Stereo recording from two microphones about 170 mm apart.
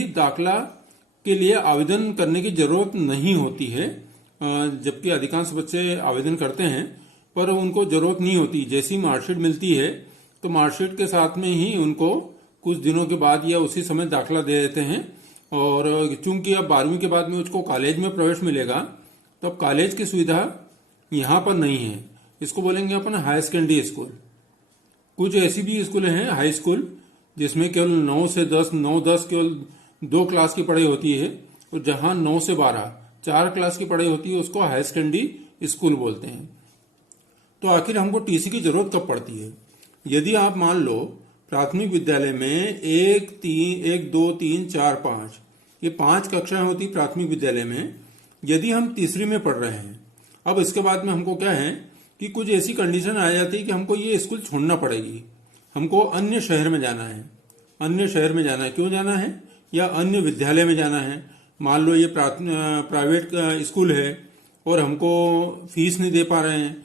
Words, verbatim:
दाखला के लिए आवेदन करने की जरूरत नहीं होती है, जबकि अधिकांश बच्चे आवेदन करते हैं पर उनको जरूरत नहीं होती। जैसी मार्कशीट मिलती है तो मार्कशीट के साथ में ही उनको कुछ दिनों के बाद या उसी समय दाखला दे देते हैं। और चूंकि अब बारहवीं के बाद में उसको कॉलेज में प्रवेश मिलेगा तो अब कॉलेज की सुविधा यहाँ पर नहीं है। इसको बोलेंगे अपन हाई सेकेंडरी स्कूल। कुछ ऐसी भी स्कूल हैं हाई स्कूल जिसमें केवल नौ से दस नौ दस केवल दो क्लास की पढ़ाई होती है, और जहां नौ से बारह चार क्लास की पढ़ाई होती है उसको हाई सेकेंडरी स्कूल बोलते हैं। तो आखिर हमको टीसी की जरूरत कब पड़ती है? यदि आप मान लो प्राथमिक विद्यालय में एक तीन एक दो तीन चार पांच ये पांच कक्षाएं होती प्राथमिक विद्यालय में, यदि हम तीसरी में पढ़ रहे हैं, अब इसके बाद में हमको क्या है कि कुछ ऐसी कंडीशन आ जाती है कि हमको ये स्कूल छोड़ना पड़ेगी, हमको अन्य शहर में जाना है। अन्य शहर में जाना है, क्यों जाना है? या अन्य विद्यालय में जाना है। मान लो ये प्राइवेट स्कूल है और हमको फीस नहीं दे पा रहे हैं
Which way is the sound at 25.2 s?
40° right (ahead or behind).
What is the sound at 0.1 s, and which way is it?
A man's voice, 45° right (ahead or behind).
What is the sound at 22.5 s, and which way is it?
A man's voice, 40° right (ahead or behind).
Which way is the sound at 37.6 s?
40° right (ahead or behind).